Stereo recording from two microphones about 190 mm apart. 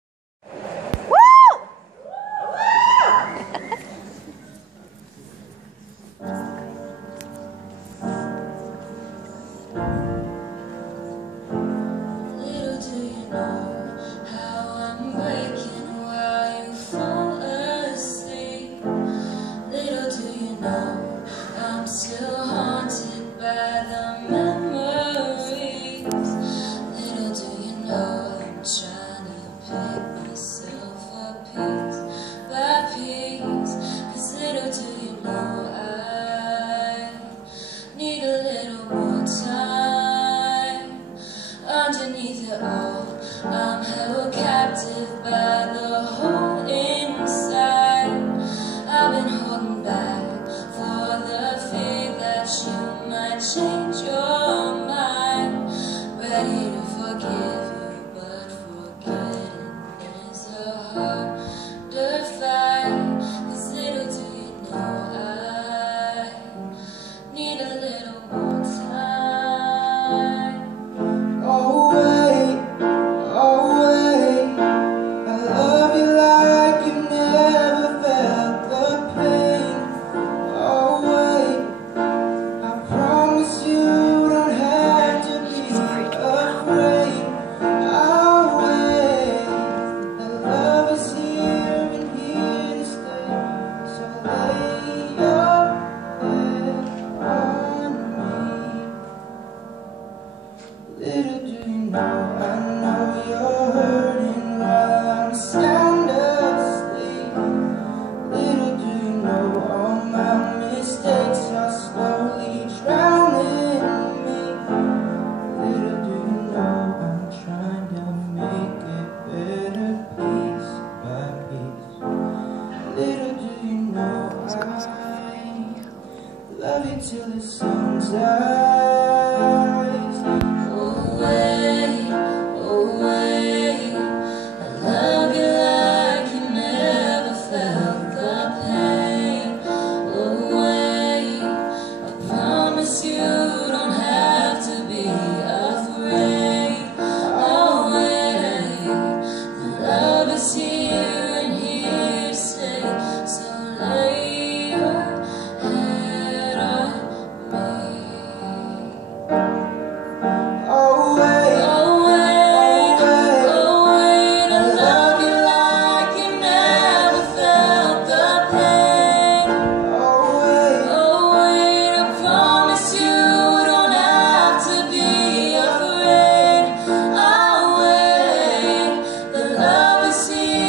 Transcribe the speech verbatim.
I'm held captive by the hole inside. I've been holding back for the fear that you might change your mind. Ready to forgive you, but forgetting is a harder fight. 'Cause little do you know I need a little more time. Oh, little do you know, I know you're hurting while I'm sound asleep. Little do you know, all my mistakes are slowly drowning me. Little do you know, I'm trying to make it better piece by piece. Little do you know, I love you till the sun's out.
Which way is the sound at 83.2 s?
30° left (ahead or behind).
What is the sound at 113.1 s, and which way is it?
Music, 10° left (ahead or behind).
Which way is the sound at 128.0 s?
30° left (ahead or behind).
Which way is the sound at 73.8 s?
30° left (ahead or behind).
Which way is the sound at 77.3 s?
30° left (ahead or behind).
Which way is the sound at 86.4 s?
10° left (ahead or behind).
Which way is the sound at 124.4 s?
15° left (ahead or behind).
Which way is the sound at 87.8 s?
30° left (ahead or behind).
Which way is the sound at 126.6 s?
30° left (ahead or behind).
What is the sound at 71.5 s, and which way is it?
Music, 30° left (ahead or behind).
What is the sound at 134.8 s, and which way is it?
Music, 30° left (ahead or behind).